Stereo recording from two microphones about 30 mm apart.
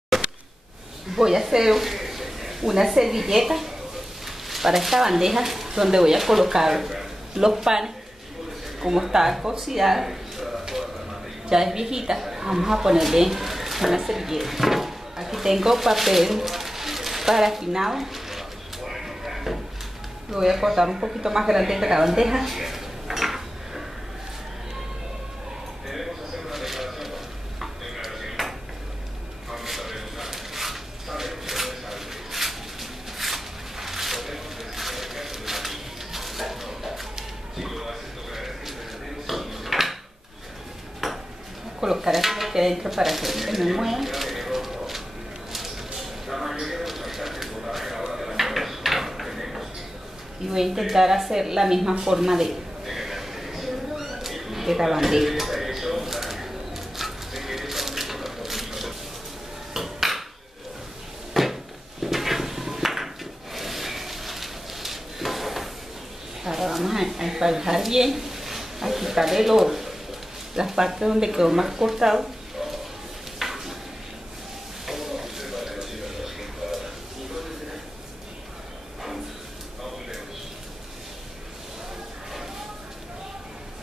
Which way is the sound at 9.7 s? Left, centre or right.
Centre.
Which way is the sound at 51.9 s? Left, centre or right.
Centre.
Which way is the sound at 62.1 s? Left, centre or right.
Centre.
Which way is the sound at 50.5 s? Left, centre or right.
Centre.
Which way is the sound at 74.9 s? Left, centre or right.
Centre.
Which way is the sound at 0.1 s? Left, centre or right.
Centre.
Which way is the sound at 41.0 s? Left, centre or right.
Centre.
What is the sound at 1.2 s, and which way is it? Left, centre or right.
A woman's voice, centre.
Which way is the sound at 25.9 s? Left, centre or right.
Centre.